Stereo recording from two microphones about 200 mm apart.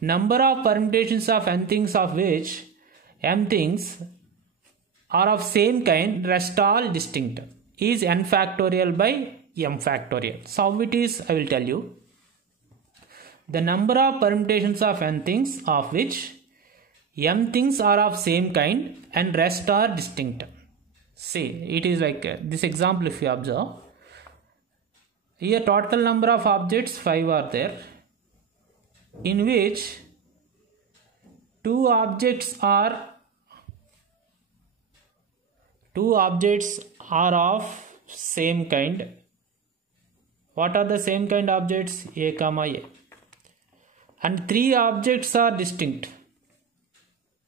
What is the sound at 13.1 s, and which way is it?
Speech, 50° right (ahead or behind).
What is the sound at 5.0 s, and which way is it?
Speech, 50° right (ahead or behind).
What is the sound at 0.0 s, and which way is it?
Speech, 50° right (ahead or behind).